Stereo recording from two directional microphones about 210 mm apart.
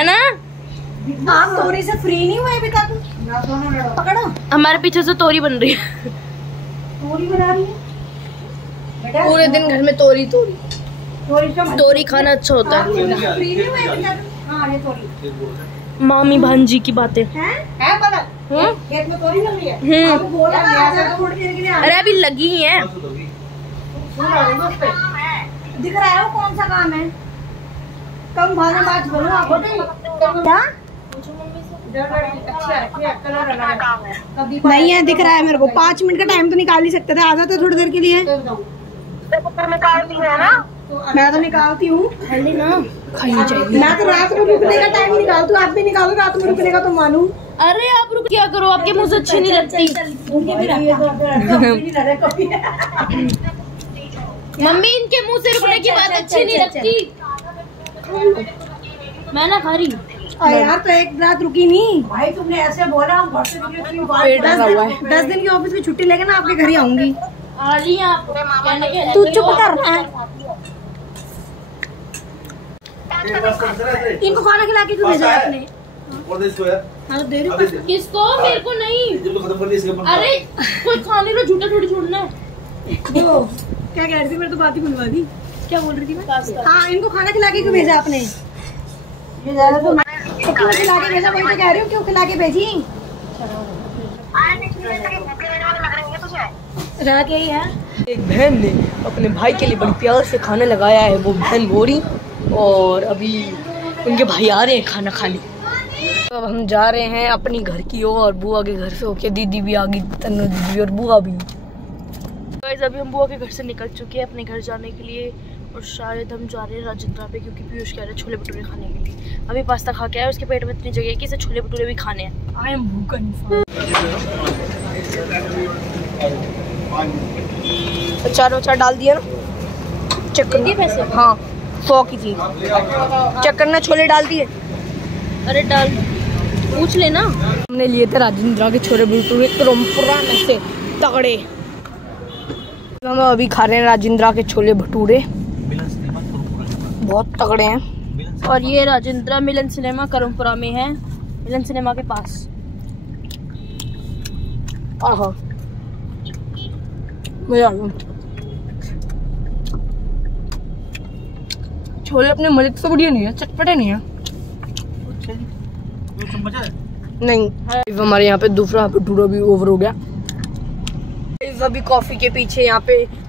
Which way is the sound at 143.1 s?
10° left (ahead or behind).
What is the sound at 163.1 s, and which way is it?
Speech, 45° right (ahead or behind).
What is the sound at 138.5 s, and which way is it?
Speech, 40° right (ahead or behind).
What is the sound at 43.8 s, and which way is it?
A woman's voice, 45° left (ahead or behind).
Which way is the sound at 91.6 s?
35° left (ahead or behind).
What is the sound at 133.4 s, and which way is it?
Speech, 5° right (ahead or behind).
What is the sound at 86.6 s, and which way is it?
A woman's voice, 45° left (ahead or behind).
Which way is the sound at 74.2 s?
50° left (ahead or behind).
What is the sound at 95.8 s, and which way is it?
Vehicle, centre (ahead or behind).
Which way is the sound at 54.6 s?
35° left (ahead or behind).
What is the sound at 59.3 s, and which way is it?
A woman's voice, 25° right (ahead or behind).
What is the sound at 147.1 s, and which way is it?
Speech, 10° left (ahead or behind).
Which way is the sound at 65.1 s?
50° left (ahead or behind).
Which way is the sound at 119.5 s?
Centre (ahead or behind).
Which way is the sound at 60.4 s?
25° left (ahead or behind).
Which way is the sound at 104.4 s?
25° right (ahead or behind).